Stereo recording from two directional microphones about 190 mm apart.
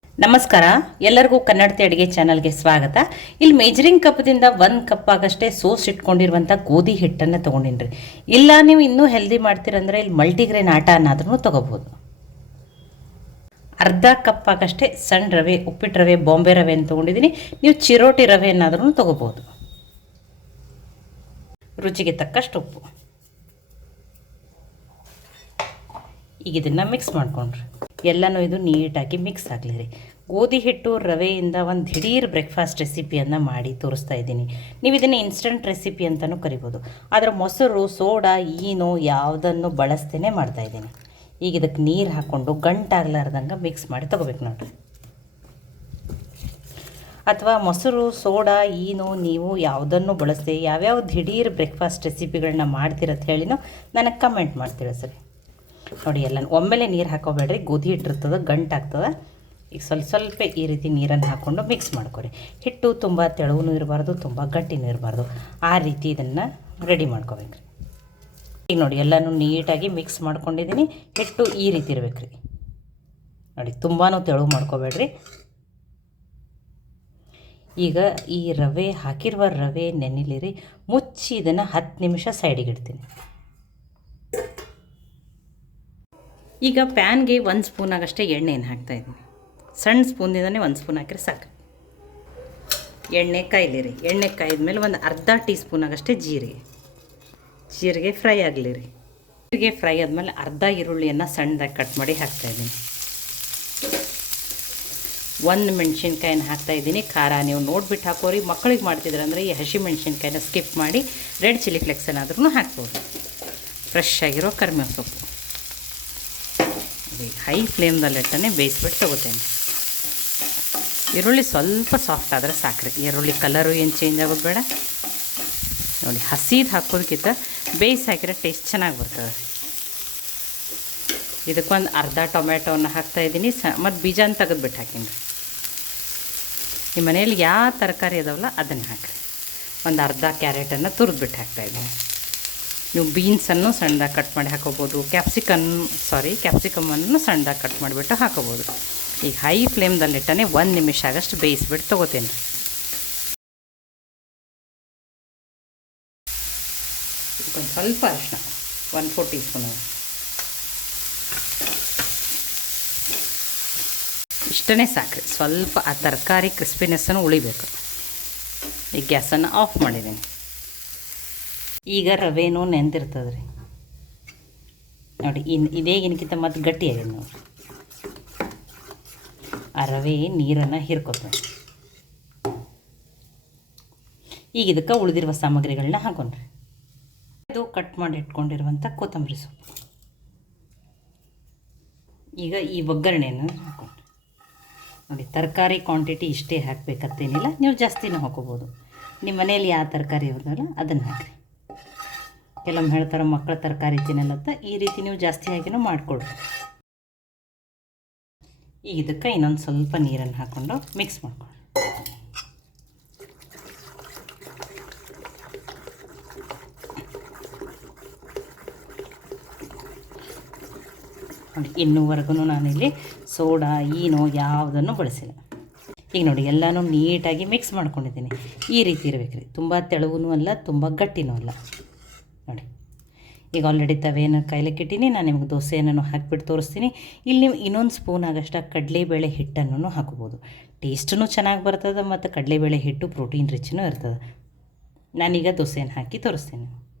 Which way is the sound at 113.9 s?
55° left (ahead or behind).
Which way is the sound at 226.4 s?
25° left (ahead or behind).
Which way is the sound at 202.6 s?
35° left (ahead or behind).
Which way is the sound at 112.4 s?
55° left (ahead or behind).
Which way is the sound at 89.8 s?
60° left (ahead or behind).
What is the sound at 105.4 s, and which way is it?
Frying, 40° left (ahead or behind).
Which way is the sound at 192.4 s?
35° left (ahead or behind).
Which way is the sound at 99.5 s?
40° left (ahead or behind).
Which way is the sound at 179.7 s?
25° left (ahead or behind).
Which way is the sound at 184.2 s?
30° left (ahead or behind).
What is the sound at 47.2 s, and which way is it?
Speech, 25° left (ahead or behind).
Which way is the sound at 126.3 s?
60° left (ahead or behind).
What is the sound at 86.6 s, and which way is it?
A woman's voice, 50° left (ahead or behind).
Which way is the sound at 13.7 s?
35° left (ahead or behind).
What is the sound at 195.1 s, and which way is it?
A woman's voice, 35° left (ahead or behind).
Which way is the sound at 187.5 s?
30° left (ahead or behind).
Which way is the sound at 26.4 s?
35° left (ahead or behind).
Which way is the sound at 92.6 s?
55° left (ahead or behind).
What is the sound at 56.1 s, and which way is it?
Speech, 25° left (ahead or behind).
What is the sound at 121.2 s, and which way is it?
Sizzle, 60° left (ahead or behind).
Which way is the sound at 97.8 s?
50° left (ahead or behind).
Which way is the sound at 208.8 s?
30° left (ahead or behind).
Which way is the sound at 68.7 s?
20° left (ahead or behind).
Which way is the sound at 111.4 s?
45° left (ahead or behind).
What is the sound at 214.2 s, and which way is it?
Water, 5° right (ahead or behind).